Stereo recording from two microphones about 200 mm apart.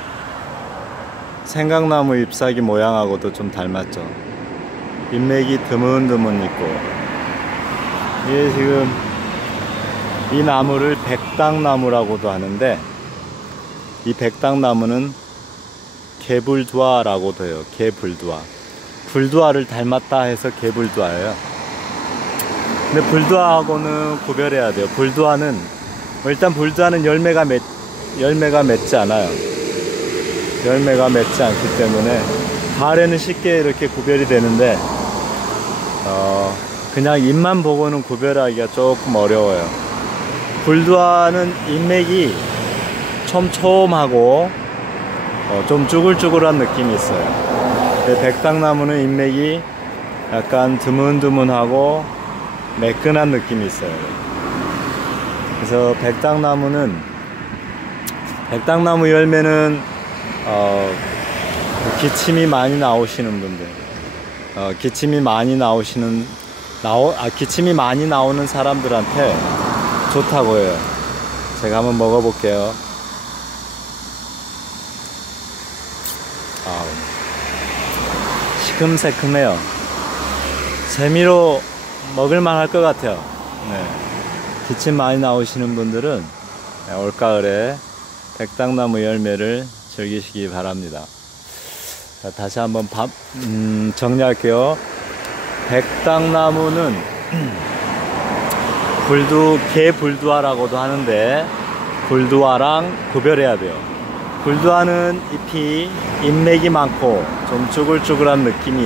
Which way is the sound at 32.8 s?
5° right (ahead or behind).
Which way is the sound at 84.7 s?
15° right (ahead or behind).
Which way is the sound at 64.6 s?
Centre (ahead or behind).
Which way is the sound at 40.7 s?
5° right (ahead or behind).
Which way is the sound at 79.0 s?
10° right (ahead or behind).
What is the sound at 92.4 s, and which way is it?
Speech, centre (ahead or behind).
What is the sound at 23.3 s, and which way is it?
Speech, 10° right (ahead or behind).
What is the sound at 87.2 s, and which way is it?
Speech, 5° right (ahead or behind).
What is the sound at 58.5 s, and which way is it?
Speech, centre (ahead or behind).